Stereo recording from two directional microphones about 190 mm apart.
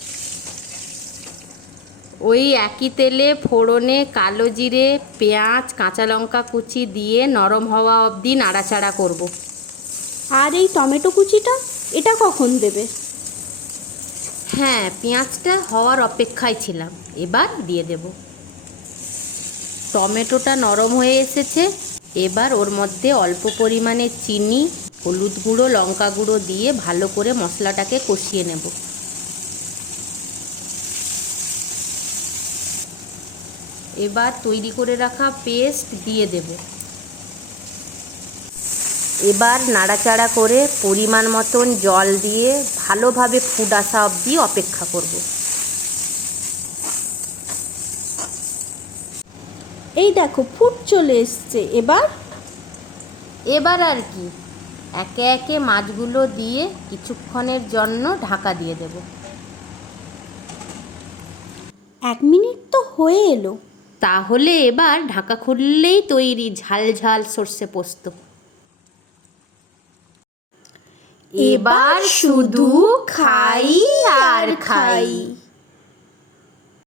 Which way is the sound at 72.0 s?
40° left (ahead or behind).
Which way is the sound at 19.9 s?
50° left (ahead or behind).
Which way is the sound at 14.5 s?
45° left (ahead or behind).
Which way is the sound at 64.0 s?
45° left (ahead or behind).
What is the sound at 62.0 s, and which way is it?
A woman's voice, 30° left (ahead or behind).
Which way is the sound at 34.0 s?
55° left (ahead or behind).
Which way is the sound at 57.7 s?
20° left (ahead or behind).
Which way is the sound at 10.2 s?
30° left (ahead or behind).